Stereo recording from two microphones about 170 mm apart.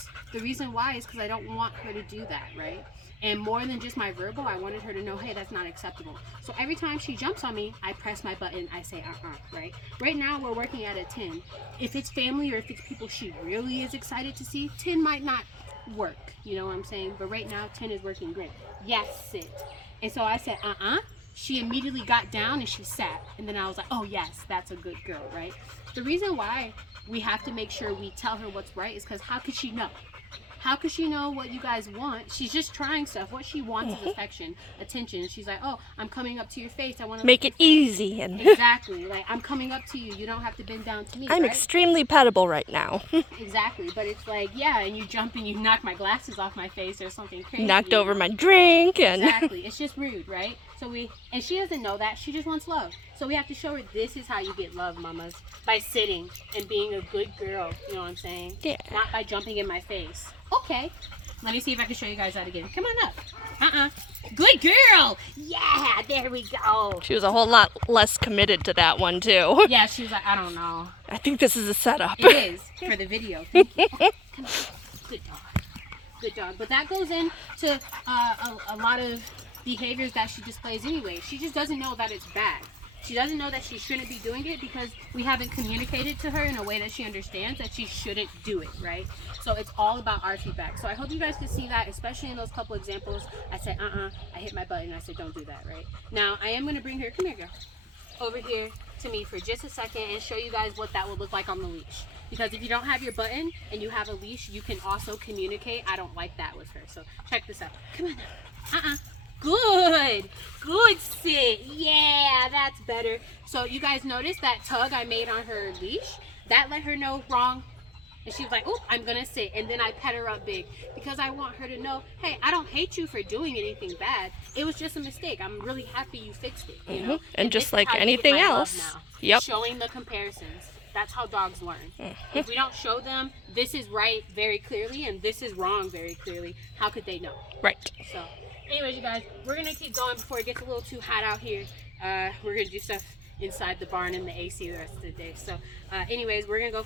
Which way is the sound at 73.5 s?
Centre (ahead or behind).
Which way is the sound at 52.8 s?
35° right (ahead or behind).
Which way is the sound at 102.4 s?
10° right (ahead or behind).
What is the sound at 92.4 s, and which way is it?
Speech, 20° right (ahead or behind).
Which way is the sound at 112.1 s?
20° right (ahead or behind).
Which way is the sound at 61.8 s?
35° right (ahead or behind).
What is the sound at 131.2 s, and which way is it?
Speech, 10° right (ahead or behind).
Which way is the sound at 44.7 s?
20° right (ahead or behind).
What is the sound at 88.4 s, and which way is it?
Speech, 25° right (ahead or behind).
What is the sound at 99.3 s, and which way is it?
Speech, 15° right (ahead or behind).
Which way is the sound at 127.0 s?
5° right (ahead or behind).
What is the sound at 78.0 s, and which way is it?
Speech, 45° right (ahead or behind).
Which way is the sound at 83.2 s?
10° right (ahead or behind).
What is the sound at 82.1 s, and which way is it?
Speech, 30° right (ahead or behind).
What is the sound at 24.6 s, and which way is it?
Speech, 30° right (ahead or behind).